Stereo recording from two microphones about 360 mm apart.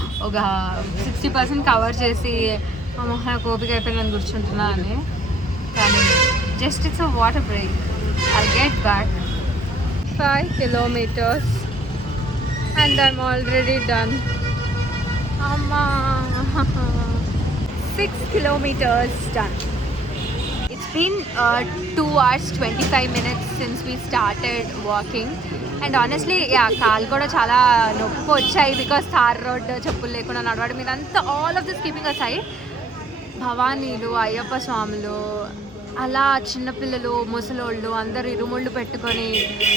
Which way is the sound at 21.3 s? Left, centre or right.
Centre.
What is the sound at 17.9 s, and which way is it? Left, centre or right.
Speech, centre.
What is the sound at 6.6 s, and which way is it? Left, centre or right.
A woman's voice, centre.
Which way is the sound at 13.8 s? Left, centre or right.
Centre.